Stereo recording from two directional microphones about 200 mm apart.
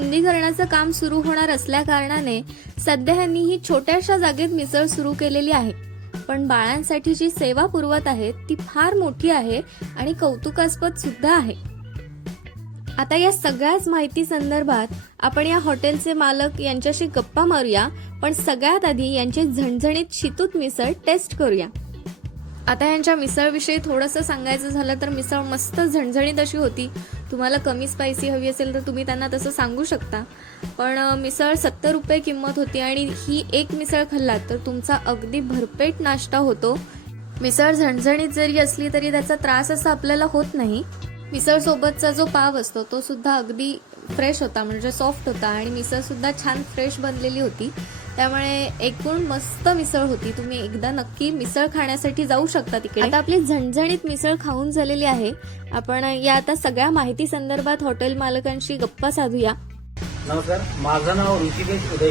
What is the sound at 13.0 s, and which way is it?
A woman's voice, 40° right (ahead or behind).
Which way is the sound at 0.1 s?
45° right (ahead or behind).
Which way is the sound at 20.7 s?
35° right (ahead or behind).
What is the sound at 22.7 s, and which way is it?
A woman's voice, 50° right (ahead or behind).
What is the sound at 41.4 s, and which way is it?
A woman's voice, 45° right (ahead or behind).